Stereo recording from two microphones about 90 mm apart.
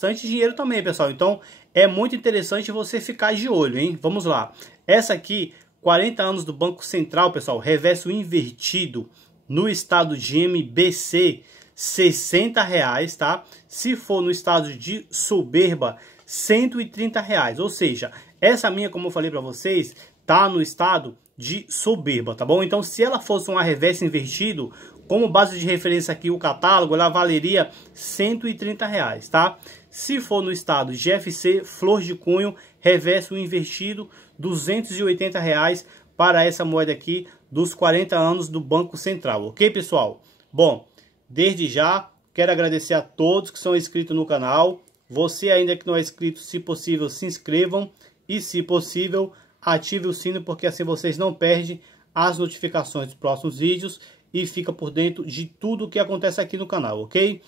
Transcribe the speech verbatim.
bastante dinheiro também, pessoal. Então é muito interessante você ficar de olho, hein? Vamos lá. Essa aqui, quarenta anos do Banco Central, pessoal, reverso invertido no estado de M B C, sessenta reais, tá? Se for no estado de Soberba, cento e trinta reais. Ou seja, essa minha, como eu falei para vocês, tá no estado de Soberba, tá bom? Então, se ela fosse uma reverso invertido, como base de referência aqui o catálogo, ela valeria cento e trinta reais, tá? Se for no estado de F C, Flor de Cunho, reverso invertido, duzentos e oitenta reais para essa moeda aqui dos quarenta anos do Banco Central, ok, pessoal? Bom, desde já, quero agradecer a todos que são inscritos no canal. Você ainda que não é inscrito, se possível, se inscrevam e, se possível, ative o sino, porque assim vocês não perdem as notificações dos próximos vídeos e fica por dentro de tudo que acontece aqui no canal, ok?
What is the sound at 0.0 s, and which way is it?
Speech, 30° right (ahead or behind).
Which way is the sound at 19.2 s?
30° right (ahead or behind).